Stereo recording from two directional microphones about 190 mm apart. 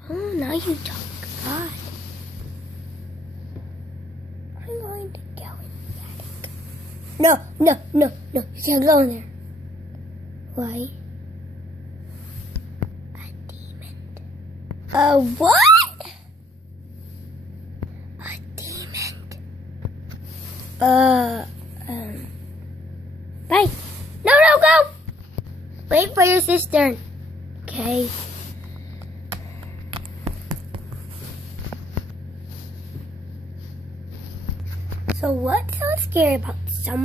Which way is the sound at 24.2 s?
5° right (ahead or behind).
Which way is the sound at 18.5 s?
15° right (ahead or behind).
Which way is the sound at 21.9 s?
15° left (ahead or behind).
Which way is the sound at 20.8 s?
5° right (ahead or behind).